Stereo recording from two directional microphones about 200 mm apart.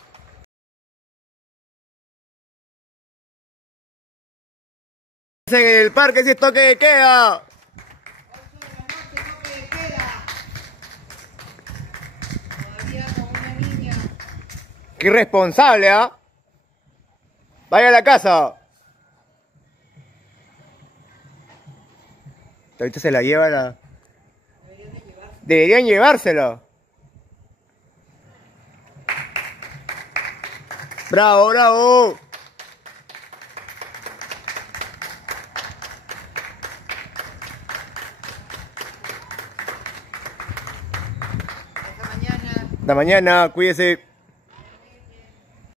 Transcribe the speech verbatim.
En el parque si toque de queda. Qué irresponsable, ¿ah? ¿eh? Vaya a la casa. Ahorita se la lleva la... Deberían llevársela. Bravo, bravo. Hasta mañana. Hasta mañana, cuídese.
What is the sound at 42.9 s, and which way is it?
A man's voice, 10° left (ahead or behind).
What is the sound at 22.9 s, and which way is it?
A man's voice, 10° left (ahead or behind).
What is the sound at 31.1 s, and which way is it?
Speech, 25° left (ahead or behind).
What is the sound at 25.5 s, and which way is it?
Speech, 5° left (ahead or behind).